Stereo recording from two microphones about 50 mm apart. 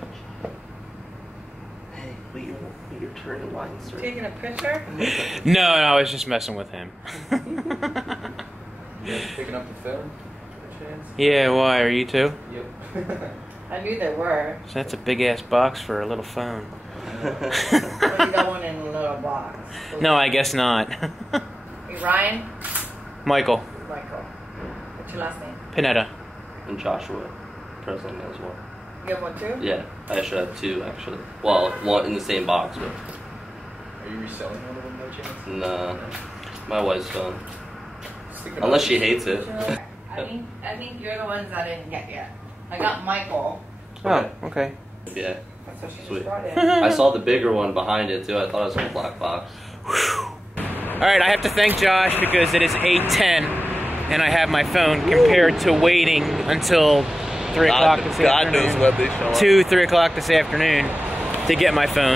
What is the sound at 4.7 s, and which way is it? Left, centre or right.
Speech, centre.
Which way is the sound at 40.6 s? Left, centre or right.
Right.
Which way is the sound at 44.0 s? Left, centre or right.
Centre.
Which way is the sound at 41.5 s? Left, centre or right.
Right.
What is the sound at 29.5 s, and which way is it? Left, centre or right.
Speech, centre.